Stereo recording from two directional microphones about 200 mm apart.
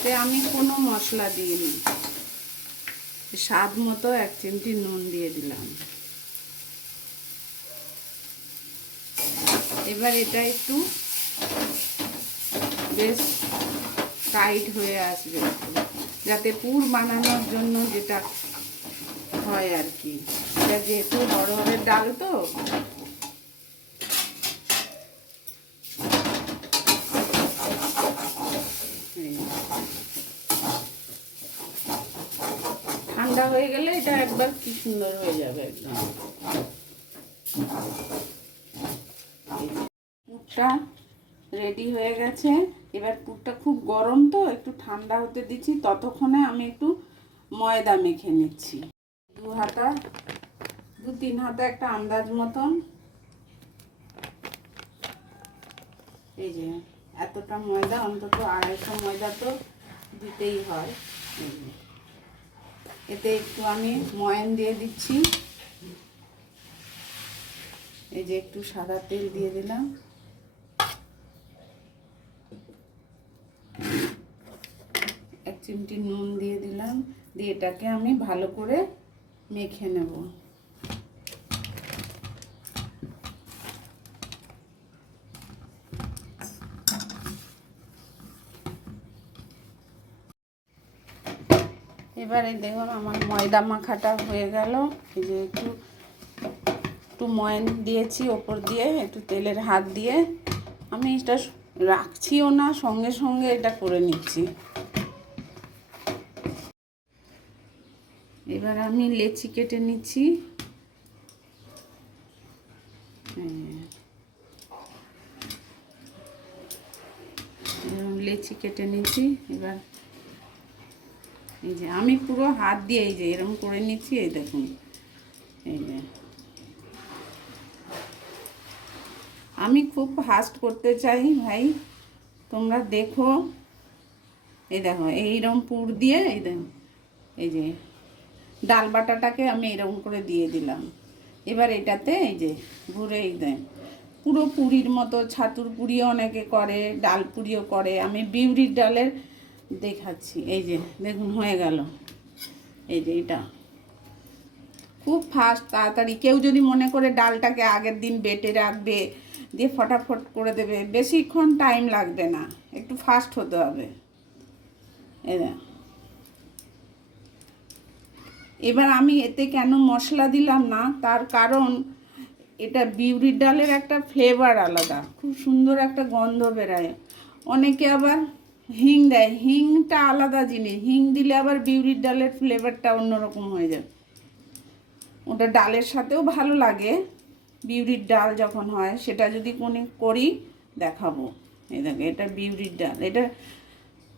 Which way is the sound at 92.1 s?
20° right (ahead or behind).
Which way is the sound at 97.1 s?
20° right (ahead or behind).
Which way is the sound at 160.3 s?
45° right (ahead or behind).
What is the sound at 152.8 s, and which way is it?
A woman's voice, 40° right (ahead or behind).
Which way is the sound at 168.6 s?
40° right (ahead or behind).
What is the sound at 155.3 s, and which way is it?
A woman's voice, 40° right (ahead or behind).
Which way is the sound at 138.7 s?
40° right (ahead or behind).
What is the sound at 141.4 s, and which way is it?
Speech, 40° right (ahead or behind).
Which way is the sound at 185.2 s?
50° right (ahead or behind).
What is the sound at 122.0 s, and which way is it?
Speech, 55° right (ahead or behind).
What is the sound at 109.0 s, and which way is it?
Speech, 50° right (ahead or behind).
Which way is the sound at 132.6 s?
45° right (ahead or behind).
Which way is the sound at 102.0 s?
30° right (ahead or behind).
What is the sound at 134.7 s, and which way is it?
Speech, 45° right (ahead or behind).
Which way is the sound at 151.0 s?
40° right (ahead or behind).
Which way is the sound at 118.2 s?
55° right (ahead or behind).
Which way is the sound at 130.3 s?
50° right (ahead or behind).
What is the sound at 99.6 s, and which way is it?
A woman's voice, 15° right (ahead or behind).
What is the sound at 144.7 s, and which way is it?
Speech, 35° right (ahead or behind).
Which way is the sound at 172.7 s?
40° right (ahead or behind).